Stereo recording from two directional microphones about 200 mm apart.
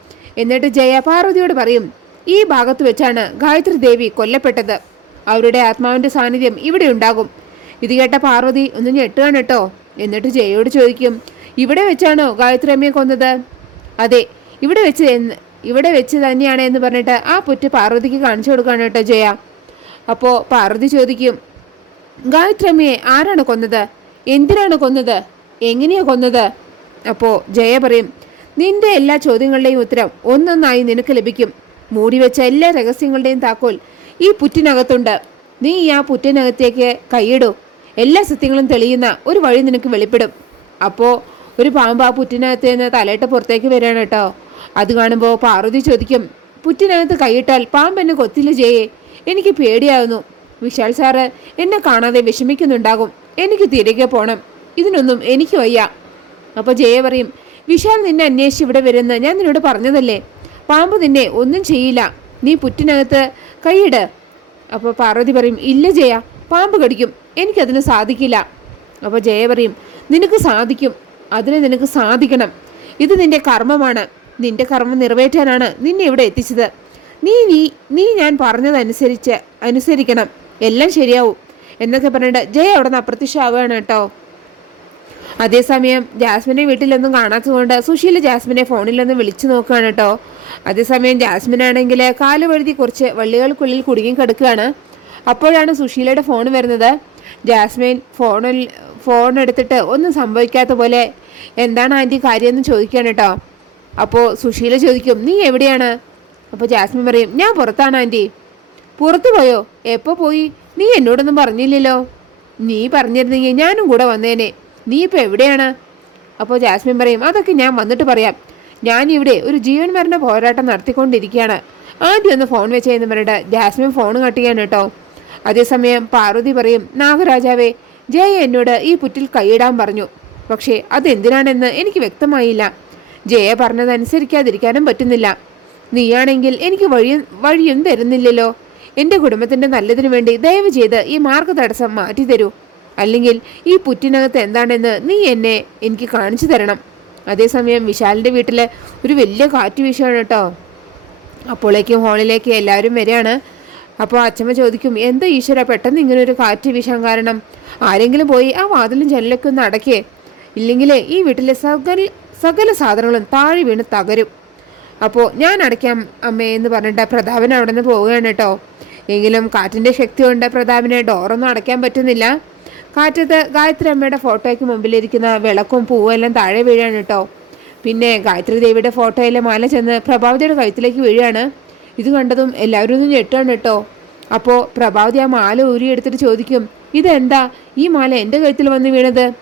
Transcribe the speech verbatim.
എന്നിട്ട് ജയ പാർവതിയോട് പറയും, ഈ ഭാഗത്ത് വെച്ചാണ് ഗായത്രി ദേവി കൊല്ലപ്പെട്ടത്. അവരുടെ ആത്മാവിന്റെ സാന്നിധ്യം ഇവിടെ ഉണ്ടാകും. ഇത് കേട്ട പാർവതി ഒന്ന് ഞെട്ടുകയാണ് കേട്ടോ. എന്നിട്ട് ജയയോട് ചോദിക്കും, ഇവിടെ വെച്ചാണോ ഗായത്രി അമ്മയെ കൊന്നത്? അതെ, ഇവിടെ വെച്ച് ഇവിടെ വെച്ച് തന്നെയാണ് എന്ന് പറഞ്ഞിട്ട് ആ പുറ്റ് പാർവതിക്ക് കാണിച്ചു കൊടുക്കുകയാണ് കേട്ടോ ജയ. അപ്പോൾ പാർവതി ചോദിക്കും, ഗായത്രി അമ്മയെ ആരാണ് കൊന്നത്? എന്തിനാണ് കൊന്നത്? എങ്ങനെയാ കൊന്നത്? അപ്പോൾ ജയ പറയും, നിന്റെ എല്ലാ ചോദ്യങ്ങളുടെയും ഉത്തരം ഒന്നൊന്നായി നിനക്ക് ലഭിക്കും. മൂടിവെച്ച എല്ലാ രഹസ്യങ്ങളുടെയും താക്കോൽ ഈ പുറ്റിനകത്തുണ്ട്. നീ ആ പുറ്റിനകത്തേക്ക് കൈയിടൂ. എല്ലാ സത്യങ്ങളും തെളിയുന്ന ഒരു വഴി നിനക്ക് വെളിപ്പെടും. അപ്പോൾ ഒരു പാമ്പ് ആ പുറ്റിനകത്ത് നിന്ന് തലയിട്ട് പുറത്തേക്ക് വരികയാണ് കേട്ടോ. അത് കാണുമ്പോൾ പാർവതി ചോദിക്കും, പുറ്റിനകത്ത് കൈയിട്ടാൽ പാമ്പ് എന്നെ കൊത്തില്ല ജയേ, എനിക്ക് പേടിയാവുന്നു. വിശാൽ സാറ് എന്നെ കാണാതെ വിഷമിക്കുന്നുണ്ടാകും. എനിക്ക് തിരികെ പോകണം. ഇതിനൊന്നും എനിക്ക് വയ്യ. അപ്പോൾ ജയ പറയും, വിശാൽ നിന്നെ അന്വേഷിച്ച് ഇവിടെ വരുന്ന ഞാൻ നിന്നോട് പറഞ്ഞതല്ലേ, പാമ്പ് നിന്നെ ഒന്നും ചെയ്യില്ല. നീ പുറ്റിനകത്ത് കൈയിട്. അപ്പോൾ പാർവതി പറയും, ഇല്ല ജയ, പാമ്പ് കടിക്കും, എനിക്കതിന് സാധിക്കില്ല. അപ്പോൾ ജയ പറയും, നിനക്ക് സാധിക്കും, അതിന് നിനക്ക് സാധിക്കണം. ഇത് നിന്റെ കർമ്മമാണ്. നിന്റെ കർമ്മം നിറവേറ്റാനാണ് നിന്നെ ഇവിടെ എത്തിച്ചത്. നീ നീ നീ ഞാൻ പറഞ്ഞതനുസരിച്ച് അനുസരിക്കണം, എല്ലാം ശരിയാവും എന്നൊക്കെ പറഞ്ഞിട്ട് ജയ അവിടെ നിന്ന് അപ്രത്യക്ഷമാവുകയാണ് കേട്ടോ. അതേസമയം ജാസ്മിനെ വീട്ടിലൊന്നും കാണാത്തതുകൊണ്ട് സുശീല ജാസ്മിനെ ഫോണിലൊന്ന് വിളിച്ചു നോക്കുകയാണ് കേട്ടോ. അതേസമയം ജാസ്മിനാണെങ്കിൽ കാല് വഴുതി കുറച്ച് വള്ളികൾക്കുള്ളിൽ കുടുങ്ങി കിടക്കുകയാണ്. അപ്പോഴാണ് സുശീലയുടെ ഫോൺ വരുന്നത്. ജാസ്മിൻ ഫോണിൽ ഫോൺ എടുത്തിട്ട് ഒന്നും സംഭവിക്കാത്ത പോലെ എന്താണ് ആൻറ്റി കാര്യമെന്ന് ചോദിക്കുകയാണ് കേട്ടോ. അപ്പോൾ സുശീല ചോദിക്കും, നീ എവിടെയാണ്? അപ്പോൾ ജാസ്മിൻ പറയും, ഞാൻ പുറത്താണ് ആൻറ്റി. പുറത്തു പോയോ? എപ്പോൾ പോയി? നീ എന്നോടൊന്നും പറഞ്ഞില്ലല്ലോ. നീ പറഞ്ഞിരുന്നെങ്കിൽ ഞാനും കൂടെ വന്നേനെ. നീ ഇപ്പോൾ എവിടെയാണ്? അപ്പോൾ ജാസ്മിൻ പറയും, അതൊക്കെ ഞാൻ വന്നിട്ട് പറയാം. ഞാനിവിടെ ഒരു ജീവൻ മരണ പോരാട്ടം നടത്തിക്കൊണ്ടിരിക്കുകയാണ്. ആദ്യം ഒന്ന് ഫോൺ വെച്ചതെന്ന് പറഞ്ഞിട്ട് ജാസ്മിൻ ഫോൺ കട്ട് ചെയ്യാണ് കേട്ടോ. അതേസമയം പാർവതി പറയും, നാഗരാജാവേ, ജയ എന്നോട് ഈ പുറ്റിൽ കൈയിടാൻ പറഞ്ഞു. പക്ഷേ അതെന്തിനാണെന്ന് എനിക്ക് വ്യക്തമായില്ല. ജയ പറഞ്ഞതനുസരിക്കാതിരിക്കാനും പറ്റുന്നില്ല. നീയാണെങ്കിൽ എനിക്ക് വഴിയും വഴിയും തരുന്നില്ലല്ലോ. എൻ്റെ കുടുംബത്തിൻ്റെ നല്ലതിനു വേണ്ടി ദയവ് ചെയ്ത് ഈ മാർഗ തടസ്സം മാറ്റി തരൂ. അല്ലെങ്കിൽ ഈ പുറ്റിനകത്ത് എന്താണെന്ന് നീ എന്നെ എനിക്ക് കാണിച്ചു തരണം. അതേസമയം വിശാലിൻ്റെ വീട്ടിൽ ഒരു വലിയ കാറ്റ് വീശുകയാണ് കേട്ടോ. അപ്പോഴേക്കും ഹോളിലേക്ക് എല്ലാവരും വരികയാണ്. അപ്പോൾ അച്ഛമ്മ ചോദിക്കും, എന്താ ഈശ്വര പെട്ടെന്ന് ഇങ്ങനെ ഒരു കാറ്റ് വീശാൻ കാരണം? ആരെങ്കിലും പോയി ആ വാതിലും ജനലൊക്കെ ഒന്ന് അടയ്ക്കേ, ഇല്ലെങ്കിൽ ഈ വീട്ടിലെ സകല സകല സാധനങ്ങളും താഴെ വീണ് തകരും. അപ്പോൾ ഞാൻ അടയ്ക്കാം അമ്മേ എന്ന് പറഞ്ഞിട്ട് പ്രതാപൻ അവിടെ നിന്ന് പോവുകയാണ് കേട്ടോ. എങ്കിലും കാറ്റിൻ്റെ ശക്തി കൊണ്ട് പ്രതാപിനെ ഡോറൊന്നും അടയ്ക്കാൻ പറ്റുന്നില്ല. കാറ്റത്ത് ഗായത്രി അമ്മയുടെ ഫോട്ടോയ്ക്ക് മുമ്പിലിരിക്കുന്ന വിളക്കും പൂവും എല്ലാം താഴെ വീഴാണ് കേട്ടോ. പിന്നെ ഗായത്രി ദേവിയുടെ ഫോട്ടോയിലെ മാല ചെന്ന് പ്രഭാവതിയുടെ കഴുത്തിലേക്ക് വീഴുകയാണ്. ഇത് കണ്ടതും എല്ലാവരും ഒന്നും ഞെട്ടാണ് കേട്ടോ. അപ്പോൾ പ്രഭാവതി ആ മാല ഊരിയെടുത്തിട്ട് ചോദിക്കും, ഇതെന്താ ഈ മാല എൻ്റെ കഴുത്തിൽ വന്ന് വീണത്?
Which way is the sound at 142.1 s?
45° right (ahead or behind).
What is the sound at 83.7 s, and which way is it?
A woman's voice, 45° right (ahead or behind).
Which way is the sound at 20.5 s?
45° right (ahead or behind).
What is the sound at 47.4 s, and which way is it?
A woman's voice, 35° right (ahead or behind).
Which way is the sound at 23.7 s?
45° right (ahead or behind).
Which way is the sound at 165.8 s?
45° right (ahead or behind).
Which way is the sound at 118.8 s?
45° right (ahead or behind).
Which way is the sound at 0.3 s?
40° right (ahead or behind).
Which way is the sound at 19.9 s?
35° right (ahead or behind).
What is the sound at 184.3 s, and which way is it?
Speech, 35° right (ahead or behind).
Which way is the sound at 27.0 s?
45° right (ahead or behind).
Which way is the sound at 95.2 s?
40° right (ahead or behind).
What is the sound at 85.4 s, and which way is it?
A woman's voice, 45° right (ahead or behind).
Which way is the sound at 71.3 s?
35° right (ahead or behind).